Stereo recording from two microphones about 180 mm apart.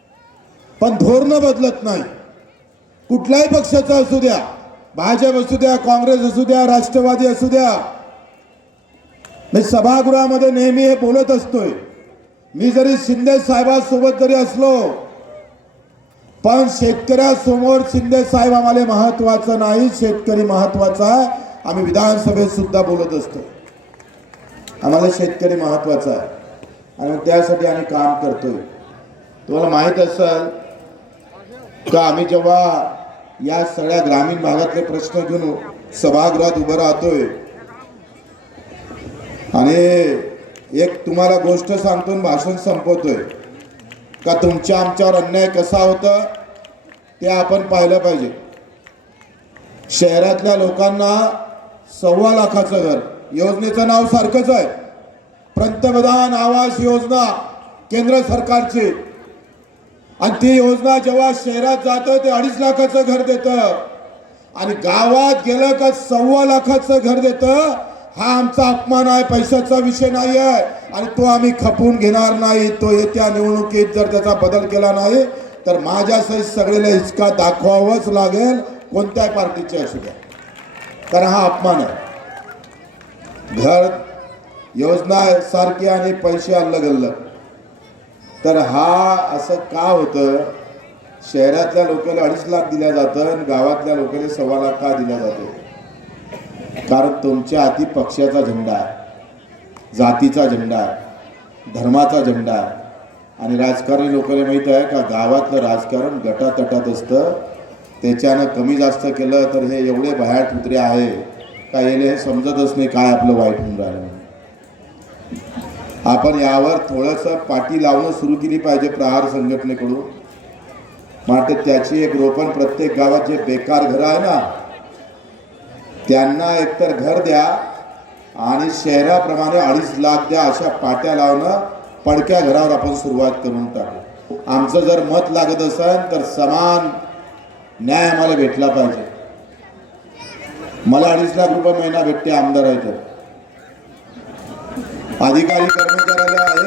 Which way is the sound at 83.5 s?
40° right (ahead or behind).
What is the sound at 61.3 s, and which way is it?
A man's voice, 20° right (ahead or behind).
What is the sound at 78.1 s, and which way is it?
Speech, 40° right (ahead or behind).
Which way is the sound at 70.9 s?
20° right (ahead or behind).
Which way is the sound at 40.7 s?
40° right (ahead or behind).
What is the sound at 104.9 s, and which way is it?
A man's voice, 15° right (ahead or behind).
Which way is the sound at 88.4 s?
40° right (ahead or behind).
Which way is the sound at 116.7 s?
40° right (ahead or behind).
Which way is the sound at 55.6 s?
40° right (ahead or behind).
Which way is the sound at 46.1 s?
40° right (ahead or behind).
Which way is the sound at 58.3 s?
40° right (ahead or behind).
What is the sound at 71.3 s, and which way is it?
Speech, 40° right (ahead or behind).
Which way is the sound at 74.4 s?
40° right (ahead or behind).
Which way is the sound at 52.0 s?
20° right (ahead or behind).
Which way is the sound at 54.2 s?
40° right (ahead or behind).